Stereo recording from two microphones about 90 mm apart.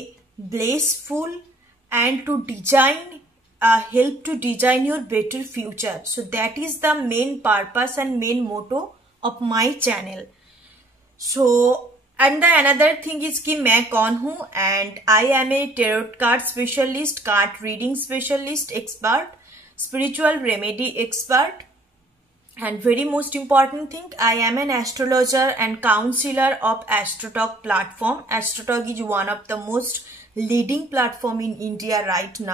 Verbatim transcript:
blissful and to design, uh, help to design your better future. So that is the main purpose and main motto of my channel. So, and the another thing is कि मैं कौन हूँ, and I am a tarot card specialist, card reading specialist, expert, spiritual remedy expert, and very most important thing, I am an astrologer and counselor of AstroTalk platform. AstroTalk is one of the most leading platform in India right now.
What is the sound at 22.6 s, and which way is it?
Speech, 15° right (ahead or behind).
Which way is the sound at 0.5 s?
30° right (ahead or behind).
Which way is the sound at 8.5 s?
45° right (ahead or behind).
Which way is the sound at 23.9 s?
40° right (ahead or behind).